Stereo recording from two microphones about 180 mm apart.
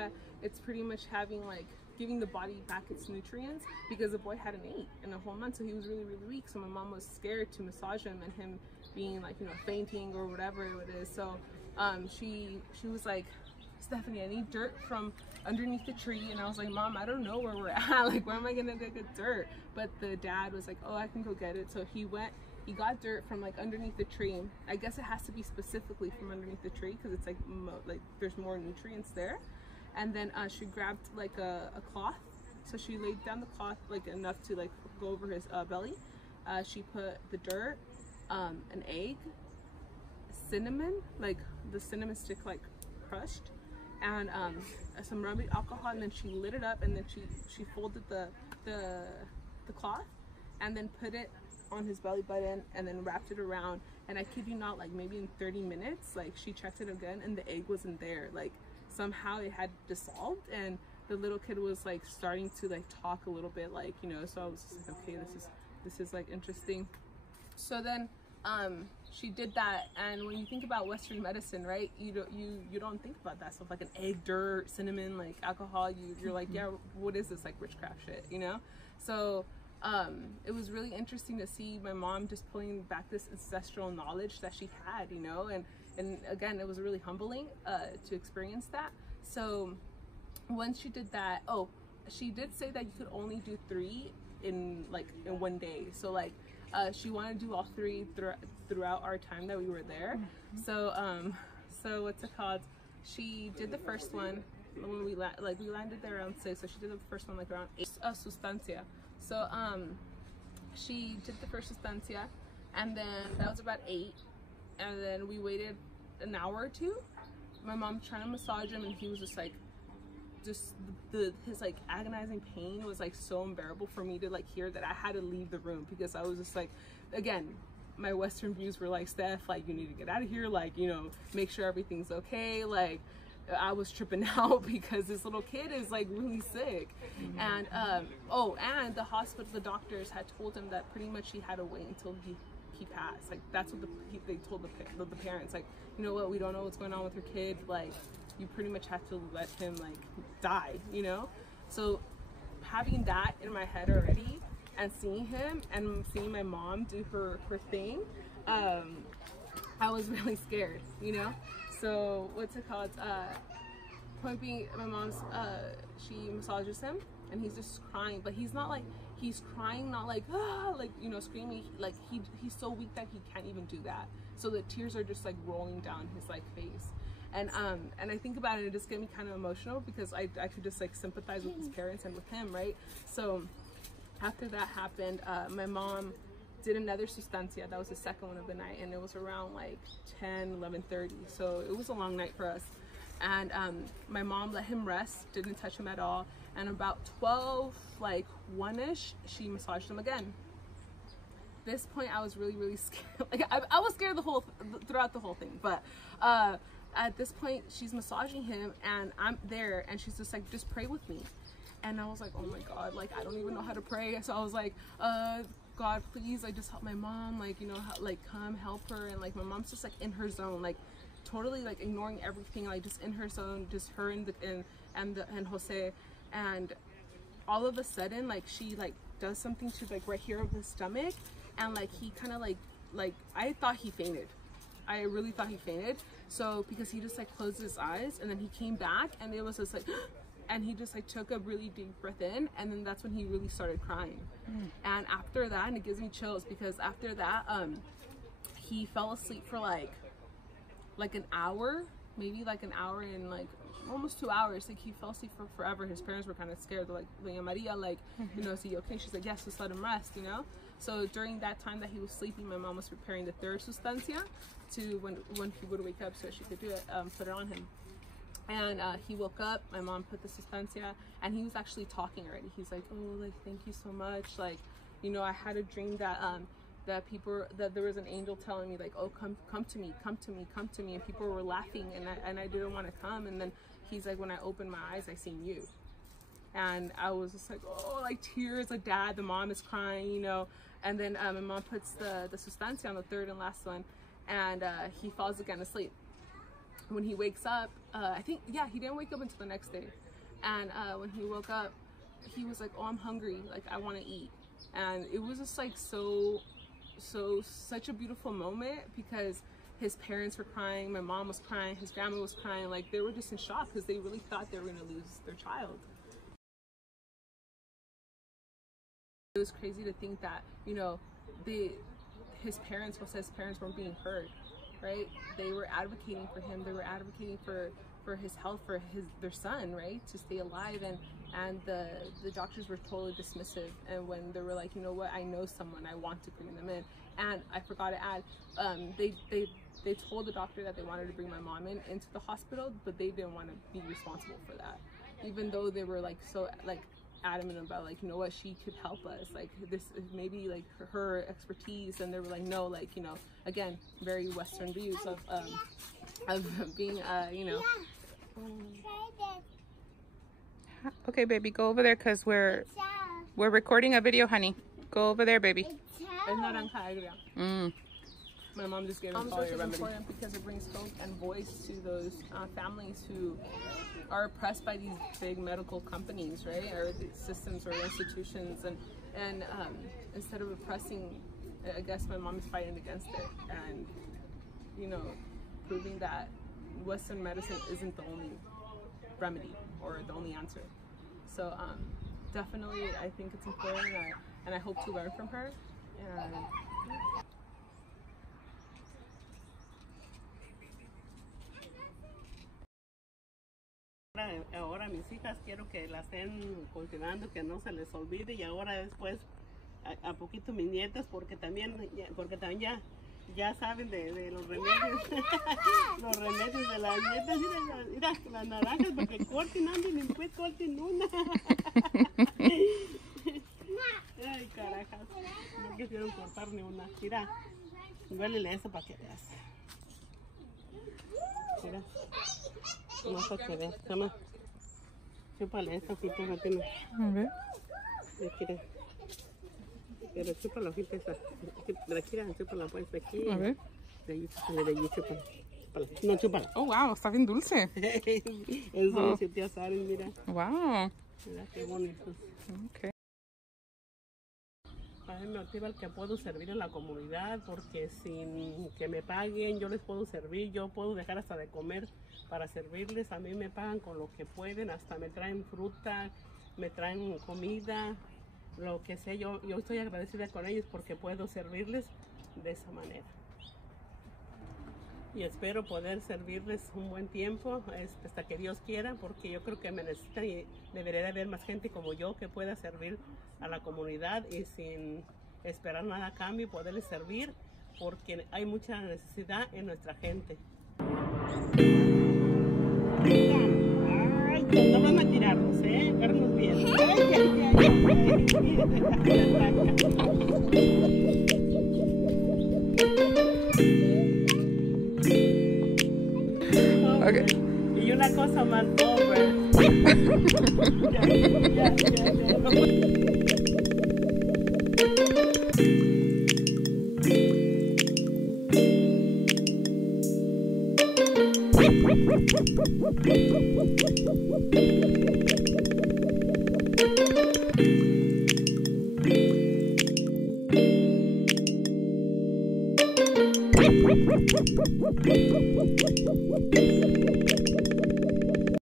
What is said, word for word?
It's pretty much having like giving the body back its nutrients, because the boy hadn't ate in a whole month, so he was really really weak. So my mom was scared to massage him and him being like, you know, fainting or whatever it is. So um she she was like, Stephanie, I need dirt from underneath the tree. And I was like, Mom, I don't know where we're at. Like, where am I gonna get the dirt? But the dad was like, oh, I can go get it. So he went, he got dirt from like underneath the tree. I guess it has to be specifically from underneath the tree because it's like mo like there's more nutrients there. And then uh, she grabbed like a, a cloth. So she laid down the cloth like enough to like go over his uh, belly. Uh, she put the dirt, um, an egg, cinnamon, like the cinnamon stick like crushed, and um, some rubbing alcohol, and then she lit it up, and then she she folded the the the cloth, and then put it on his belly button, and then wrapped it around. And I kid you not, like maybe in thirty minutes, like she checked it again, and the egg wasn't there. Like somehow it had dissolved, and the little kid was like starting to like talk a little bit, like, you know. So I was just like, okay, this is this is like interesting. So then um she did that, and when you think about Western medicine, right, you don't you you don't think about that stuff, like an egg, dirt, cinnamon, like alcohol. You you're like, yeah, what is this, like witchcraft shit, you know? So um it was really interesting to see my mom just pulling back this ancestral knowledge that she had, you know. And and again, it was really humbling uh to experience that. So once she did that, oh, she did say that you could only do three in like in one day. So like uh she wanted to do all three th throughout our time that we were there. Mm-hmm. So um so what's it called, she did the first one when we la like we landed there around six, so she did the first one like around eight. Uh, sustancia. So um she did the first sustancia, and then that was about eight, and then we waited an hour or two. My mom trying to massage him, and he was just like, just the his like agonizing pain was like so unbearable for me to like hear, that I had to leave the room, because I was just like, again, my Western views were like, Steph, like you need to get out of here, like, you know, make sure everything's okay. Like I was tripping out because this little kid is like really sick. Mm-hmm. And um oh, and the hospital, the doctors had told him that pretty much he had to wait until he he passed. Like that's what the he, they told the, the the parents, like, you know what, we don't know what's going on with your kid, like you pretty much have to let him like die, you know. So having that in my head already, and seeing him and seeing my mom do her her thing, um I was really scared, you know. So what's it called, uh point being, my mom's uh she massages him, and he's just crying, but he's not like, he's crying not like ah, like, you know, screaming, like he he's so weak that he can't even do that. So the tears are just like rolling down his like face. And um and I think about it, it just get me kind of emotional, because I, I could just like sympathize with his parents and with him, right? So after that happened, uh my mom did another sustancia. That was the second one of the night, and it was around like ten, eleven thirty. So it was a long night for us. And um my mom let him rest, didn't touch him at all, and about twelve, like one-ish, she massaged him again. This point I was really really scared. Like I, I was scared the whole throughout the whole thing, but uh at this point she's massaging him, and I'm there, and she's just like, just pray with me. And I was like, oh my god, like I don't even know how to pray. So I was like, uh God, please, like just help my mom, like, you know, how, like come help her. And like my mom's just like in her zone, like totally like ignoring everything, like just in her zone, just her and the and and, the, and Jose. And all of a sudden, like she like does something to like right here of his stomach, and like he kind of like like I thought he fainted. I really thought he fainted. So because he just like closed his eyes, and then he came back, and it was just like and he just like took a really deep breath in, and then that's when he really started crying. Mm. And after that, and it gives me chills, because after that um he fell asleep for like like an hour, maybe like an hour and like almost two hours. Like he fell asleep for forever. His parents were kind of scared. They're like, Doña Maria, like, you know, is he okay? She's like, yes, just let him rest, you know. So during that time that he was sleeping, my mom was preparing the third sustancia to when when he would wake up, so she could do it, um, put it on him. And uh, he woke up, my mom put the sustancia, and he was actually talking already. He's like, oh, like, thank you so much. Like, you know, I had a dream that um that people, that there was an angel telling me like, oh, come come to me, come to me, come to me. And people were laughing, and I, and I didn't want to come. And then he's like, when I opened my eyes, I seen you. And I was just like, oh, like tears, like dad, the mom is crying, you know. And then um, my mom puts the, the sustancia on the third and last one, and uh, he falls again asleep. When he wakes up, uh, I think, yeah, he didn't wake up until the next day. And uh, when he woke up, he was like, oh, I'm hungry, like I want to eat. And it was just like so, so, such a beautiful moment, because his parents were crying, my mom was crying, his grandma was crying, like they were just in shock because they really thought they were going to lose their child. It was crazy to think that, you know, the, his parents, Jose's parents weren't being heard, right? They were advocating for him, they were advocating for, for his health, for his, their son, right? To stay alive, and, and the, the doctors were totally dismissive. And when they were like, you know what, I know someone, I want to bring them in. And I forgot to add, um, they, they, they told the doctor that they wanted to bring my mom in into the hospital, but they didn't want to be responsible for that. Even though they were like, so like, adamant about like, you know what, she could help us, like this maybe like her, her expertise. And they were like, no, like, you know, again, very Western views of um of being uh you know um, okay baby, go over there because we're we're recording a video, honey. Go over there, baby. Mm. My mom just gave us all your remedy. Important because it brings hope and voice to those uh, families who are oppressed by these big medical companies, right, or these systems or institutions. And and um, instead of oppressing, I guess my mom is fighting against it, and you know, proving that Western medicine isn't the only remedy or the only answer. So um, definitely, I think it's important, and I, and I hope to learn from her. And ahora mis hijas quiero que las estén cultivando, que no se les olvide, y ahora después a, a poquito mis nietas, porque también ya, porque también ya, ya saben de, de los remedios, los remedios de las nietas. Mira, mira las naranjas, porque corten, anden, y después corten una. Ay, carajas, no quisieron cortar ni una. Mira, duélele eso para que veas. Mira, no para que veas, toma. Chúpale esta hojita, no tiene. A ver. Mira, pero chupa la hojita esa. Mira, chúpala pues de aquí. A ver. De ahí, chúpale, de ahí, chúpala. Chúpala. No, chúpala. Oh, wow, está bien dulce. Es dulce, tía Sari, mira. Wow. Mira qué bonito. Ok. A mí me motiva el que puedo servir en la comunidad, porque sin que me paguen yo les puedo servir, yo puedo dejar hasta de comer para servirles. A mí me pagan con lo que pueden, hasta me traen fruta, me traen comida, lo que sea. Yo, yo estoy agradecida con ellos porque puedo servirles de esa manera. Y espero poder servirles un buen tiempo, hasta que Dios quiera, porque yo creo que me necesita y debería de haber más gente como yo que pueda servir a la comunidad y sin esperar nada a cambio poderles servir, porque hay mucha necesidad en nuestra gente. Ay, pues no van a tirarnos, ¿eh? Agárrenos bien. Ay, ay, Okay. Y una cosa más, over. ya, ya, ya, ya.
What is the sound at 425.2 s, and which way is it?
Children playing, centre (ahead or behind).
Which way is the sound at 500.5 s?
Centre (ahead or behind).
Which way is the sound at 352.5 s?
Centre (ahead or behind).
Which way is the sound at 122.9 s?
Centre (ahead or behind).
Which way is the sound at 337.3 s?
25° left (ahead or behind).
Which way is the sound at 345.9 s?
25° left (ahead or behind).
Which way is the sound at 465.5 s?
15° left (ahead or behind).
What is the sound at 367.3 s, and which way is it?
Speech, centre (ahead or behind).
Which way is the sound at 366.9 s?
15° left (ahead or behind).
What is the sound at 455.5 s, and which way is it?
Speech, 20° left (ahead or behind).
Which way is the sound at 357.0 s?
Centre (ahead or behind).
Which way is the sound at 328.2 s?
25° left (ahead or behind).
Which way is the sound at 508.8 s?
Centre (ahead or behind).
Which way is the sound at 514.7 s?
Centre (ahead or behind).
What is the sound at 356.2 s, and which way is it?
Speech, 20° left (ahead or behind).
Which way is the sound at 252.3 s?
25° left (ahead or behind).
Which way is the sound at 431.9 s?
35° right (ahead or behind).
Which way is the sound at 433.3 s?
20° left (ahead or behind).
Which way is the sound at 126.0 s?
Centre (ahead or behind).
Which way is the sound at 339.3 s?
25° left (ahead or behind).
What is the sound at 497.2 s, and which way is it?
Music, centre (ahead or behind).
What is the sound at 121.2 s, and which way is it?
Speech, centre (ahead or behind).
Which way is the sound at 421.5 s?
Centre (ahead or behind).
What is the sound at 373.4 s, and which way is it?
A child's voice, 65° left (ahead or behind).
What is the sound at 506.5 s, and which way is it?
Music, centre (ahead or behind).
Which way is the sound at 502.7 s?
Centre (ahead or behind).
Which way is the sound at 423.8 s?
20° right (ahead or behind).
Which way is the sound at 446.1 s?
30° left (ahead or behind).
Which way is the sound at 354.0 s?
15° left (ahead or behind).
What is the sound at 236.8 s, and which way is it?
A woman's voice, 25° left (ahead or behind).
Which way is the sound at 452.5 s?
5° left (ahead or behind).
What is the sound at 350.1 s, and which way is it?
Speech, 25° left (ahead or behind).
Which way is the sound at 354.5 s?
30° left (ahead or behind).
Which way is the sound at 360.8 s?
5° left (ahead or behind).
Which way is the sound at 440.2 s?
Centre (ahead or behind).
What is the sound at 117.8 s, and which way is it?
Speech, centre (ahead or behind).